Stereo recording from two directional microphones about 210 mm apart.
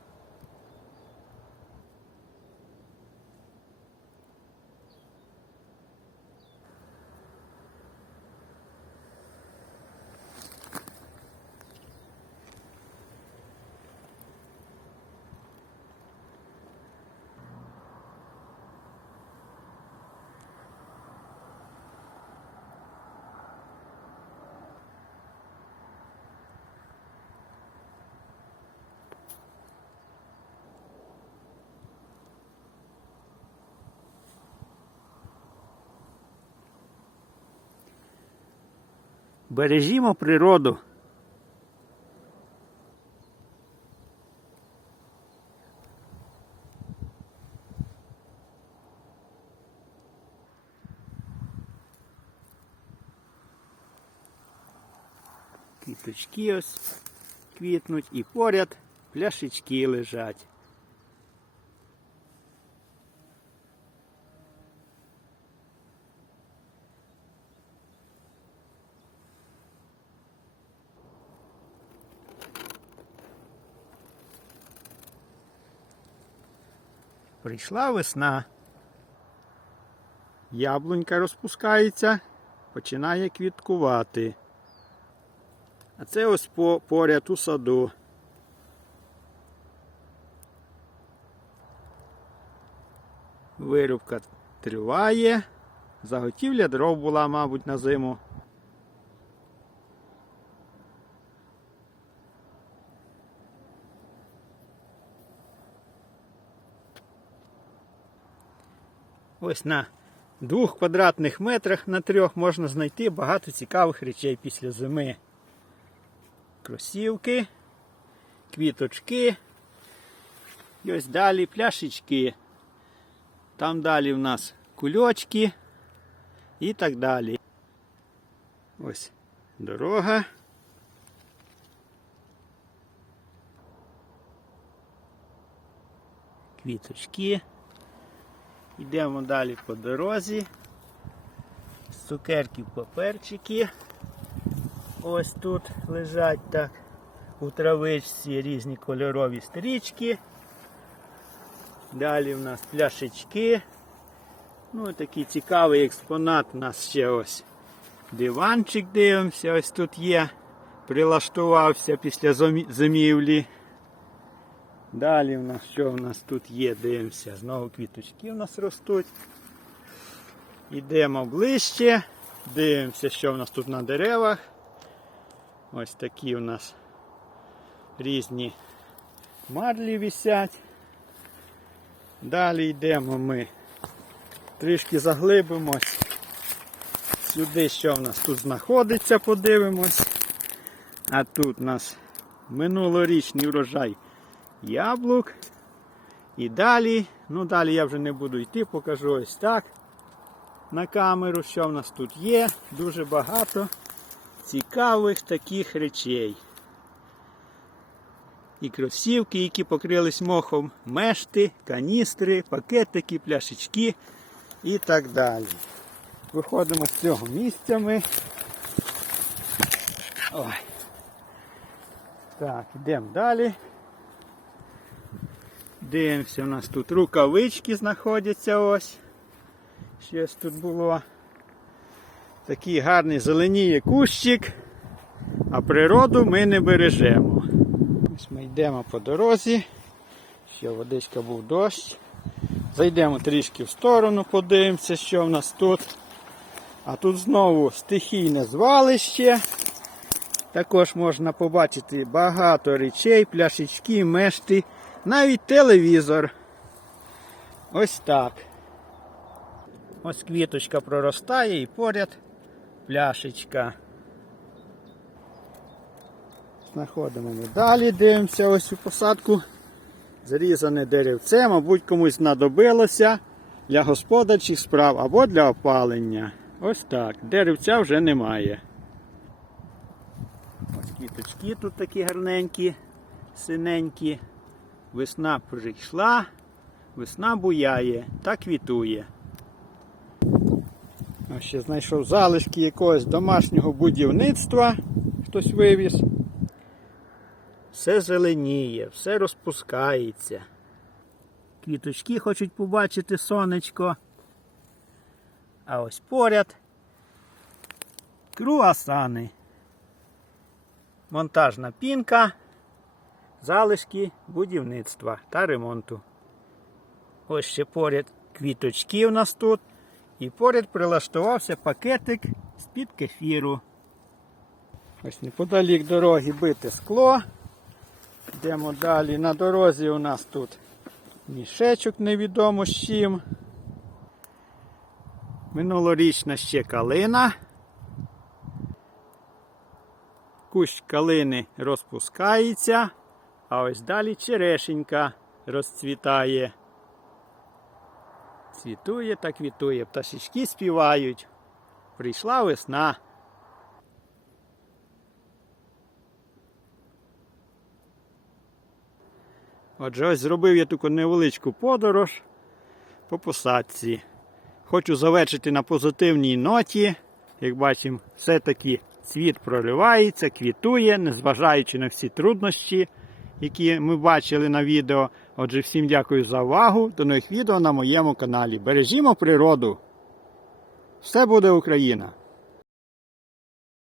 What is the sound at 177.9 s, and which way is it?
Speech, centre (ahead or behind).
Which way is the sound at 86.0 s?
Centre (ahead or behind).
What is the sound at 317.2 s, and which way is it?
Speech, 5° right (ahead or behind).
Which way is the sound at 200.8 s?
40° left (ahead or behind).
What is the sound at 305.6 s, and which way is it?
Speech, centre (ahead or behind).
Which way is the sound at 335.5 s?
5° right (ahead or behind).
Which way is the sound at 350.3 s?
Centre (ahead or behind).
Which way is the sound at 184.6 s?
10° right (ahead or behind).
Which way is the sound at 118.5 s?
5° left (ahead or behind).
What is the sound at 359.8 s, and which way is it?
Speech, centre (ahead or behind).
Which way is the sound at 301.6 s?
5° left (ahead or behind).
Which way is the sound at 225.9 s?
Centre (ahead or behind).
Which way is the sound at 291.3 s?
10° right (ahead or behind).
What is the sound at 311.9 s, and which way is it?
Speech, 5° right (ahead or behind).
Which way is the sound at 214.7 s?
15° left (ahead or behind).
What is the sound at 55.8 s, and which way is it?
Speech, 15° right (ahead or behind).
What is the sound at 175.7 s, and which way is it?
Speech, centre (ahead or behind).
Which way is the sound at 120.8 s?
Centre (ahead or behind).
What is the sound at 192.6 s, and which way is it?
Speech, 5° right (ahead or behind).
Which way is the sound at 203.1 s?
15° left (ahead or behind).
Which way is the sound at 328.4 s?
10° right (ahead or behind).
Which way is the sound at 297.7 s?
Centre (ahead or behind).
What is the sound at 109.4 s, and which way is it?
Speech, centre (ahead or behind).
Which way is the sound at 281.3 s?
5° right (ahead or behind).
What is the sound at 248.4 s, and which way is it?
Speech, 20° left (ahead or behind).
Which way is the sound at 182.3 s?
Centre (ahead or behind).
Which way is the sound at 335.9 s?
10° right (ahead or behind).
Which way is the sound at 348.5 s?
10° right (ahead or behind).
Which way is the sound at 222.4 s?
Centre (ahead or behind).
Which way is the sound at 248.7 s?
5° left (ahead or behind).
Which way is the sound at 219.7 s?
Centre (ahead or behind).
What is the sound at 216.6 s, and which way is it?
Speech, centre (ahead or behind).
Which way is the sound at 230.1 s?
10° left (ahead or behind).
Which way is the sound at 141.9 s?
Centre (ahead or behind).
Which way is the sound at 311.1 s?
Centre (ahead or behind).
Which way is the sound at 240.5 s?
5° left (ahead or behind).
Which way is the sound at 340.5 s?
10° right (ahead or behind).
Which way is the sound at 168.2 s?
10° left (ahead or behind).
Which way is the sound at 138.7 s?
Centre (ahead or behind).